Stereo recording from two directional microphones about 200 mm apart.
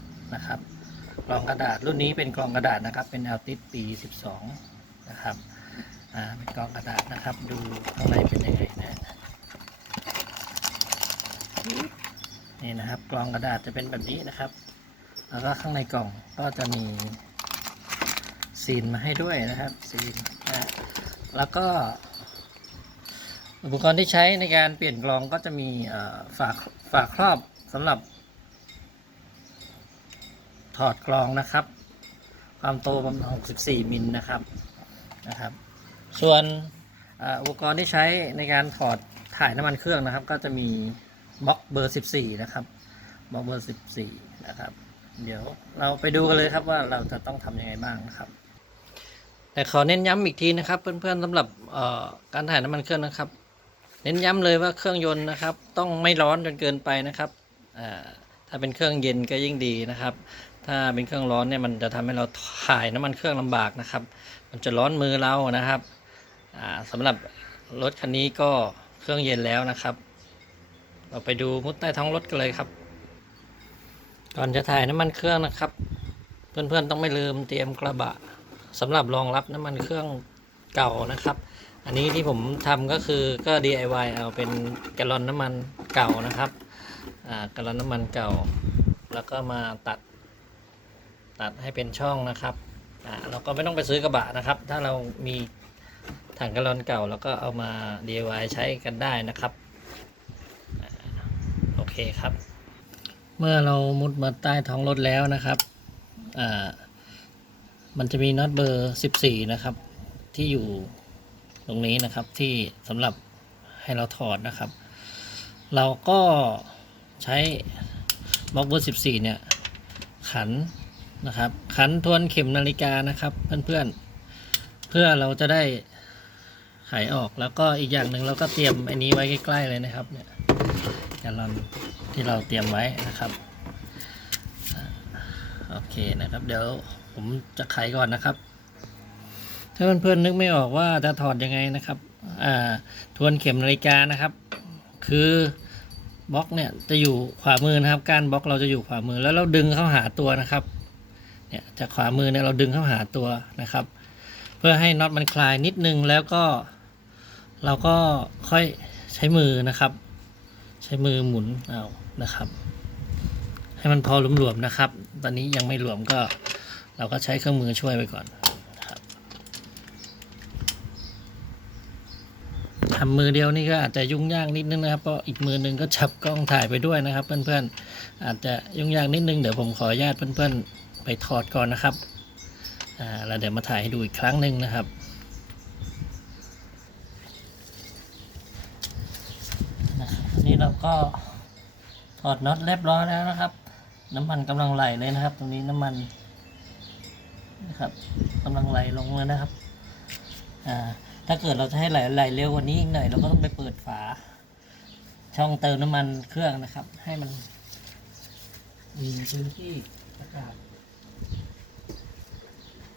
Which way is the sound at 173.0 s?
5° left (ahead or behind).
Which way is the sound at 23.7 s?
20° right (ahead or behind).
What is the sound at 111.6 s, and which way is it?
Speech, centre (ahead or behind).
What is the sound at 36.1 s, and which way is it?
Speech, 35° right (ahead or behind).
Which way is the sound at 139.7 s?
5° left (ahead or behind).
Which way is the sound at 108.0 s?
Centre (ahead or behind).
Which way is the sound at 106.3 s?
Centre (ahead or behind).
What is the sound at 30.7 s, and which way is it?
Speech, 15° right (ahead or behind).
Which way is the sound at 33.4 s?
15° right (ahead or behind).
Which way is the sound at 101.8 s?
Centre (ahead or behind).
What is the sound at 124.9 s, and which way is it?
Speech, 5° left (ahead or behind).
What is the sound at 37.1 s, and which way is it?
Speech, 10° right (ahead or behind).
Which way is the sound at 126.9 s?
5° left (ahead or behind).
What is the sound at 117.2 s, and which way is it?
Speech, 5° left (ahead or behind).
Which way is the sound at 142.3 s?
5° left (ahead or behind).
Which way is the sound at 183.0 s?
5° left (ahead or behind).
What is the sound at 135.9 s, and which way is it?
Speech, 45° left (ahead or behind).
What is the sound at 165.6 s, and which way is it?
Speech, 5° left (ahead or behind).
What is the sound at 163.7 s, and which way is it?
A man's voice, 5° left (ahead or behind).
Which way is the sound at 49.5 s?
Centre (ahead or behind).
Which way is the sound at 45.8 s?
15° right (ahead or behind).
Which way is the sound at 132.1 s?
5° left (ahead or behind).